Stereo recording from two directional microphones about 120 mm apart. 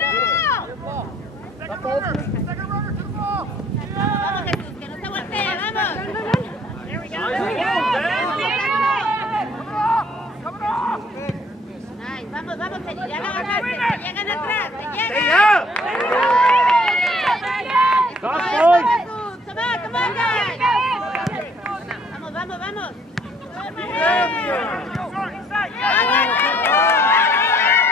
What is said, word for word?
Second runner, second runner to the ball. Vamos, Jesús, que no se voltee, vamos. There we go. There we go. Coming off. Nice, vamos, vamos, Feli, ya ganaste, llegan atrás, llegan. Come on, come on, guys. Vamos, vamos, vamos.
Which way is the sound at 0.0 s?
20° left (ahead or behind).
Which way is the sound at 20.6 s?
5° right (ahead or behind).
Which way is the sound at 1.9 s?
30° right (ahead or behind).